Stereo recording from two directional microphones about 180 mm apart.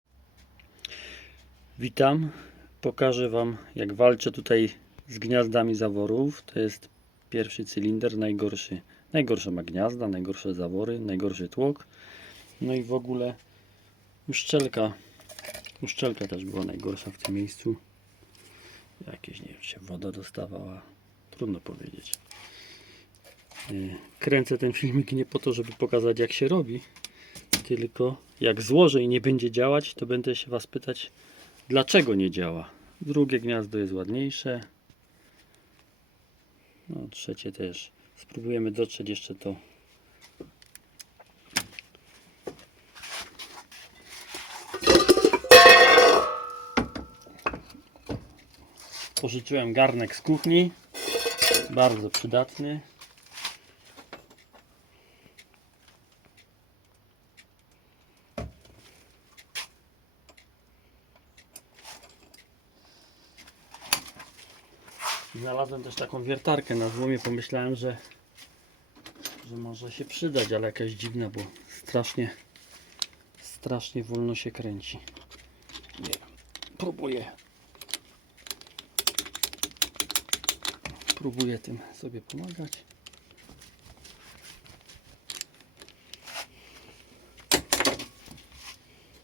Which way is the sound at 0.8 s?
40° right (ahead or behind).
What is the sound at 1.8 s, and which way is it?
Speech, 40° right (ahead or behind).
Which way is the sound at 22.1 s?
45° right (ahead or behind).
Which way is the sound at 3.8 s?
35° right (ahead or behind).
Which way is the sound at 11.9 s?
35° right (ahead or behind).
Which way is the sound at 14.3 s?
45° right (ahead or behind).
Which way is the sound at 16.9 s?
45° right (ahead or behind).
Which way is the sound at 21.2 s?
40° right (ahead or behind).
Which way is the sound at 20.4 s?
10° right (ahead or behind).